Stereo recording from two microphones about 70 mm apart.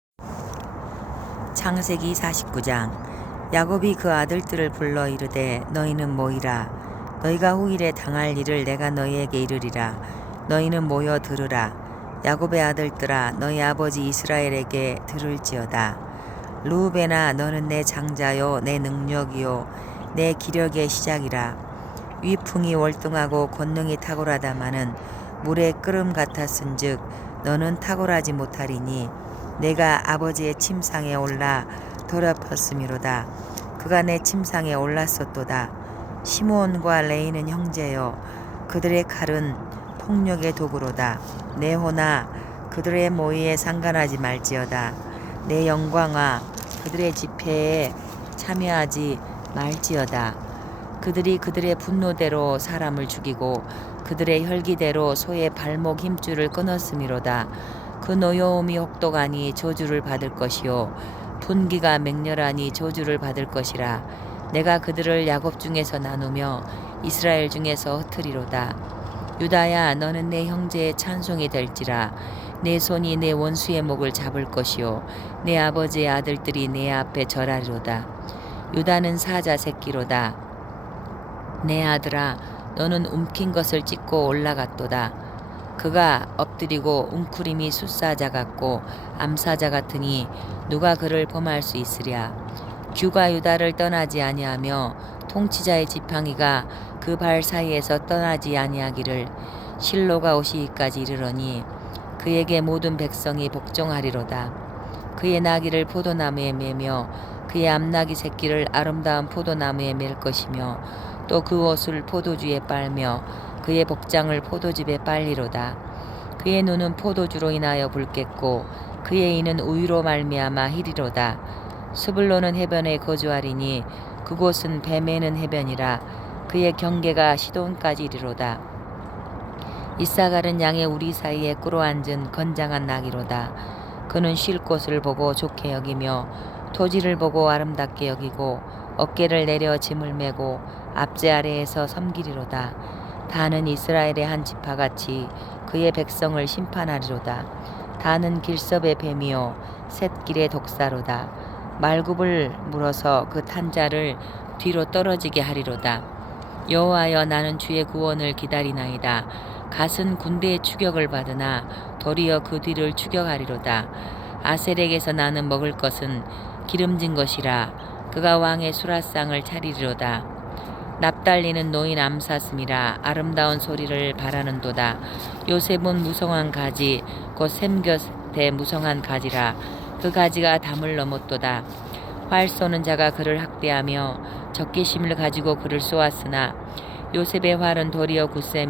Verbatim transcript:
창세기 사십구 장. 야곱이 그 아들들을 불러 이르되 너희는 모이라. 너희가 후일에 당할 일을 내가 너희에게 이르리라. 너희는 모여 들으라. 야곱의 아들들아 너희 아버지 이스라엘에게 들을지어다. 르우벤아 너는 내 장자요 내 능력이요 내 기력의 시작이라. 위풍이 월등하고 권능이 탁월하다마는 물의 끓음 같았은즉 너는 탁월하지 못하리니 내가 아버지의 침상에 올라 더럽혔음이로다. 그가 내 침상에 올랐었도다. 시므온과 레이는 형제여 그들의 칼은 폭력의 도구로다. 내 호나 그들의 모의에 상관하지 말지어다. 내 영광아 그들의 집회에 참여하지 말지어다. 그들이 그들의 분노대로 사람을 죽이고 그들의 혈기대로 소의 발목 힘줄을 끊었음이로다. 그 노여움이 혹독하니 저주를 받을 것이요 분기가 맹렬하니 저주를 받을 것이라. 내가 그들을 야곱 중에서 나누며 이스라엘 중에서 흩으리로다. 유다야 너는 내 형제의 찬송이 될지라. 내 손이 내 원수의 목을 잡을 것이요 내 아버지의 아들들이 내 앞에 절하리로다. 유다는 사자 새끼로다. 내 아들아 너는 움킨 것을 찢고 올라갔도다. 그가 엎드리고 웅크림이 숫사자 같고 암사자 같으니 누가 그를 범할 수 있으랴. 규가 유다를 떠나지 아니하며 통치자의 지팡이가 그 발 사이에서 떠나지 아니하기를 실로가 오시기까지 이르러니 그에게 모든 백성이 복종하리로다. 그의 나귀를 포도나무에 매며 그의 암나귀 새끼를 아름다운 포도나무에 맬 것이며 또 그 옷을 포도주에 빨며 그의 복장을 포도즙에 빨리로다. 그의 눈은 포도주로 인하여 붉겠고 그의 이는 우유로 말미암아 희리로다. 스불론은 해변에 거주하리니 그곳은 배 매는 해변이라. 그의 경계가 시돈까지 이르로다. 이사갈은 양의 우리 사이에 꿇어앉은 건장한 나귀로다. 그는 쉴 곳을 보고 좋게 여기며 토지를 보고 아름답게 여기고 어깨를 내려 짐을 메고 앞제 아래에서 섬기리로다. 다는 이스라엘의 한 지파같이 그의 백성을 심판하리로다. 다는 길섭의 뱀이요 샛길의 독사로다. 말굽을 물어서 그 탄자를 뒤로 떨어지게 하리로다. 여호와여 나는 주의 구원을 기다리나이다. 갓은 군대의 추격을 받으나 도리어 그 뒤를 추격하리로다. 아셀에게서 나는 먹을 것은 기름진 것이라. 그가 왕의 수라상을 차리리로다. 납달리는 노인 암사슴이라. 아름다운 소리를 바라는도다. 요셉은 무성한 가지 곧 샘곁에 무성한 가지라. 그 가지가 담을 넘었도다. 활 쏘는 자가 그를 학대하며 적개심을 가지고 그를 쏘았으나 요셉의 활은 도리어 굳셈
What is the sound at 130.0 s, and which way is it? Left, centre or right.
Speech, left.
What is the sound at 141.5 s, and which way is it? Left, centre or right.
Speech, left.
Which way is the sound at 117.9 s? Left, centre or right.
Left.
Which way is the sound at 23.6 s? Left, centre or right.
Left.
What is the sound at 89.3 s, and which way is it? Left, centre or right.
Speech, left.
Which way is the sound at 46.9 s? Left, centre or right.
Left.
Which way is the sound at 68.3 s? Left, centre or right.
Left.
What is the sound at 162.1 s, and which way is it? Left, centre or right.
Speech, left.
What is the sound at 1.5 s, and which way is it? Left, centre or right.
Speech, left.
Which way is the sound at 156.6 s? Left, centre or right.
Left.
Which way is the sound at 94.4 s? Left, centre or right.
Left.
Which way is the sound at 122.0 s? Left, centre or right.
Left.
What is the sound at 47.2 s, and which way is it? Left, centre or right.
Speech, left.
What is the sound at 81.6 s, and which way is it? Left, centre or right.
Speech, left.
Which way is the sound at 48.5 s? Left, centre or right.
Left.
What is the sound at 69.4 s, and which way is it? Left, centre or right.
Speech, left.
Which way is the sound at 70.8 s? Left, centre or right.
Left.